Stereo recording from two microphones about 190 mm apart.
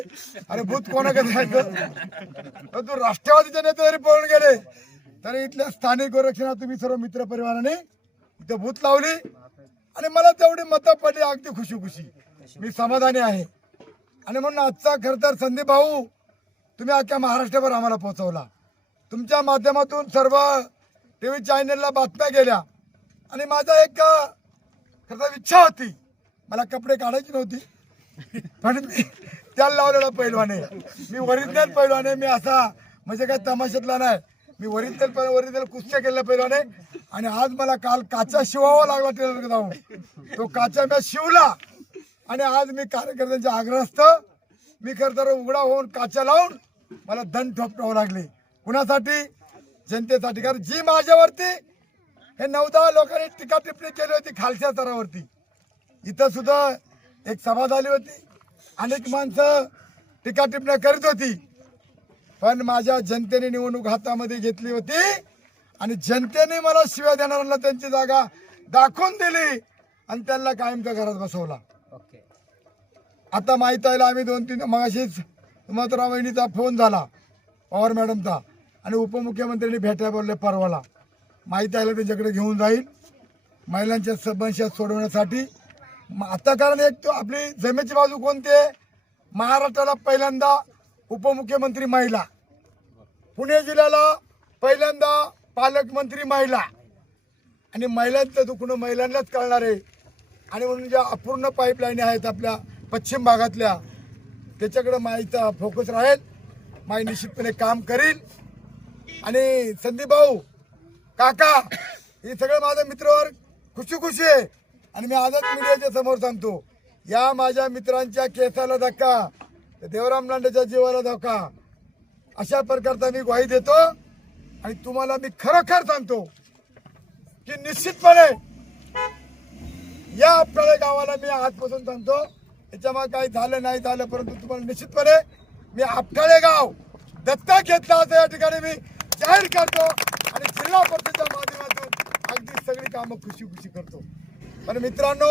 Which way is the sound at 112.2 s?
5° left (ahead or behind).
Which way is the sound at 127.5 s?
5° left (ahead or behind).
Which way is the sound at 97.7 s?
Centre (ahead or behind).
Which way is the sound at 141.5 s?
30° left (ahead or behind).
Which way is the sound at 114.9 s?
35° left (ahead or behind).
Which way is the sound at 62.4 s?
10° left (ahead or behind).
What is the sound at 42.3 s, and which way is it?
A man's voice, 10° left (ahead or behind).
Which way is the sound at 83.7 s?
10° left (ahead or behind).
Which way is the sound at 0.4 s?
10° left (ahead or behind).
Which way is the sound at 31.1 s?
10° left (ahead or behind).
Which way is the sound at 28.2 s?
10° right (ahead or behind).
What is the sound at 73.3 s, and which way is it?
Speech, 5° left (ahead or behind).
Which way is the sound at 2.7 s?
10° left (ahead or behind).